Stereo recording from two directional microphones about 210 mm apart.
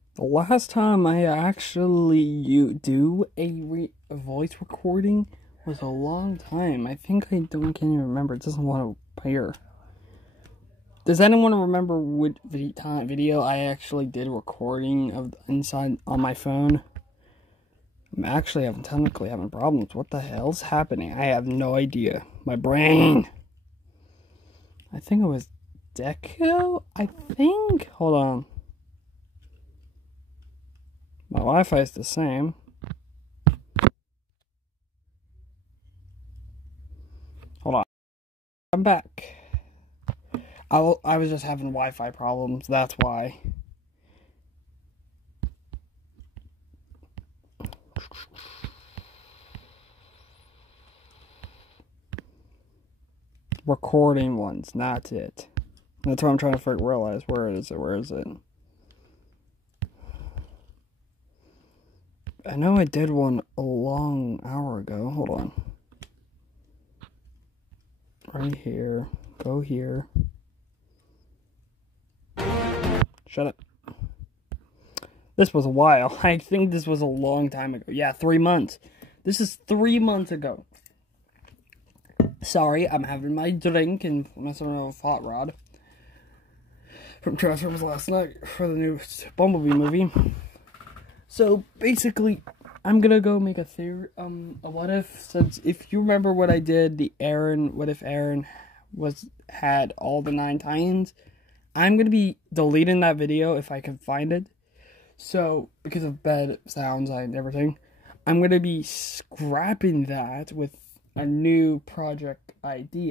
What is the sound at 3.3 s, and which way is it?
Speech, 45° left (ahead or behind).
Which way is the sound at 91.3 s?
45° left (ahead or behind).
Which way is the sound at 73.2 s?
30° left (ahead or behind).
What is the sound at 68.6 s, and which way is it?
Speech, 35° left (ahead or behind).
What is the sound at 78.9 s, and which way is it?
Speech, 50° left (ahead or behind).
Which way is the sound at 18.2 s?
30° left (ahead or behind).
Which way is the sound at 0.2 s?
30° left (ahead or behind).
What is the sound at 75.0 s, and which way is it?
Speech, 30° left (ahead or behind).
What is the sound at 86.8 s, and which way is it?
Speech, 50° left (ahead or behind).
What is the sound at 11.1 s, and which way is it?
Speech, 30° left (ahead or behind).